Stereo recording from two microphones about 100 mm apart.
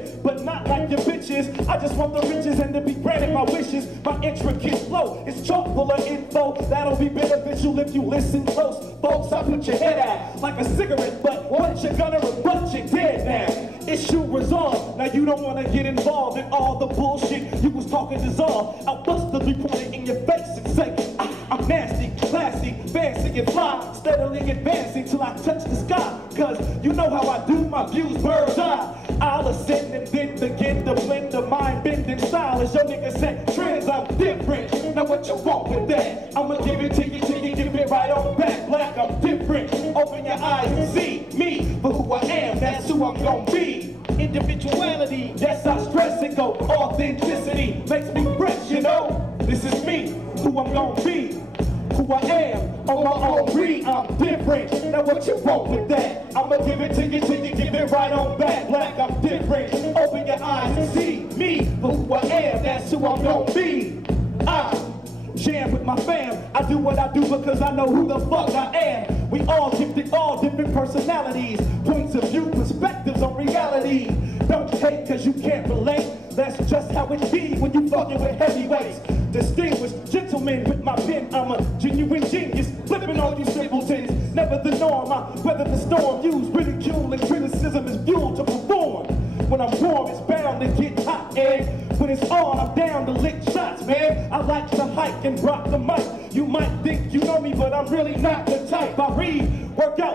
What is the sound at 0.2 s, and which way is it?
Music, 20° left (ahead or behind).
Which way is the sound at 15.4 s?
5° left (ahead or behind).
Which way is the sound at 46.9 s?
5° left (ahead or behind).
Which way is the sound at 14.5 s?
20° left (ahead or behind).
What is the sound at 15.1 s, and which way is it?
Music, 30° left (ahead or behind).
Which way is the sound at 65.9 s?
10° left (ahead or behind).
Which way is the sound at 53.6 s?
20° left (ahead or behind).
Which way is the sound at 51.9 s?
30° left (ahead or behind).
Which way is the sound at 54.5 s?
35° left (ahead or behind).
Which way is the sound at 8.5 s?
25° left (ahead or behind).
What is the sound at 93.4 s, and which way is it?
Music, 10° left (ahead or behind).